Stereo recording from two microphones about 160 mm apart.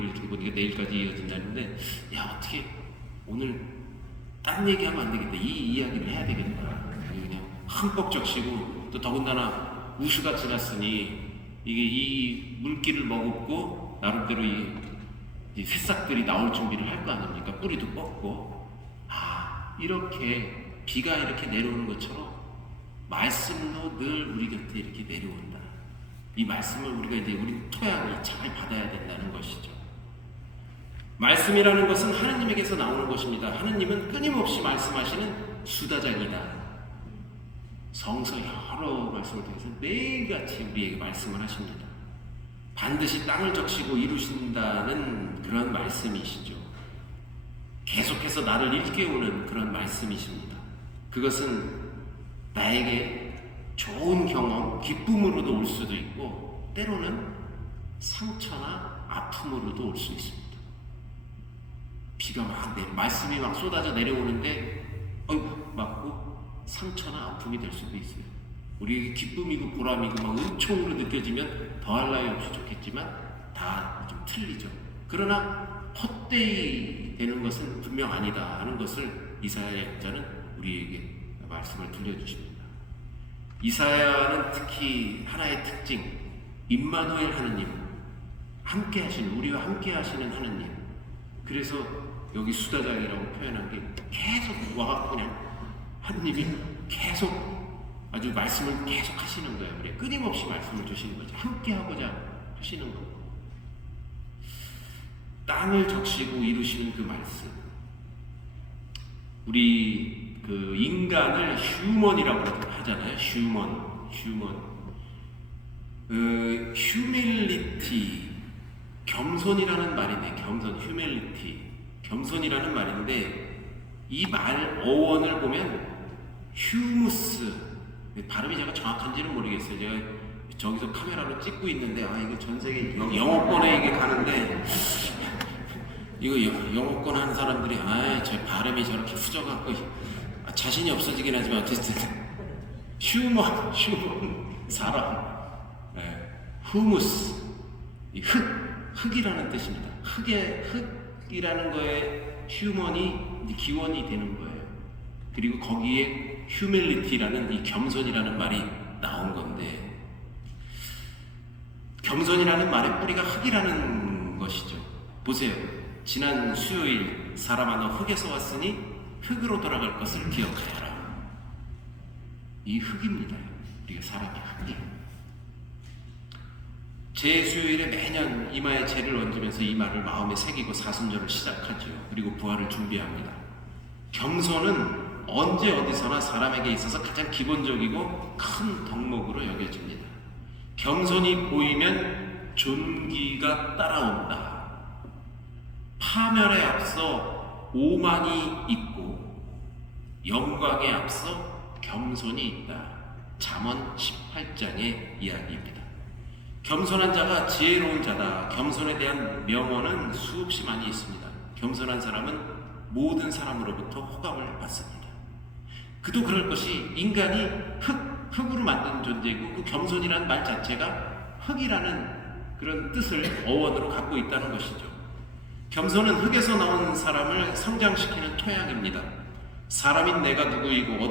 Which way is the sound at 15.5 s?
35° right (ahead or behind).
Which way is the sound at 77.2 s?
35° right (ahead or behind).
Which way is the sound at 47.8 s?
35° right (ahead or behind).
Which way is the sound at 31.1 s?
35° right (ahead or behind).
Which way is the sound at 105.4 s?
35° right (ahead or behind).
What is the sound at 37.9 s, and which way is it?
A man's voice, 35° right (ahead or behind).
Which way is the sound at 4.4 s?
35° right (ahead or behind).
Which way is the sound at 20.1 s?
35° right (ahead or behind).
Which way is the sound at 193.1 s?
35° right (ahead or behind).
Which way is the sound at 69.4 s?
35° right (ahead or behind).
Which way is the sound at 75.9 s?
35° right (ahead or behind).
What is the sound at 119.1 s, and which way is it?
A man's voice, 35° right (ahead or behind).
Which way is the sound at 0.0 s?
35° right (ahead or behind).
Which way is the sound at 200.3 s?
35° right (ahead or behind).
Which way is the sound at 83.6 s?
35° right (ahead or behind).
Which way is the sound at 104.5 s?
35° right (ahead or behind).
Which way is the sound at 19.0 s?
35° right (ahead or behind).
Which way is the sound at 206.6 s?
35° right (ahead or behind).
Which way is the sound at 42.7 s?
35° right (ahead or behind).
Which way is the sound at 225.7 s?
35° right (ahead or behind).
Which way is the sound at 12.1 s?
35° right (ahead or behind).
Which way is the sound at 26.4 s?
35° right (ahead or behind).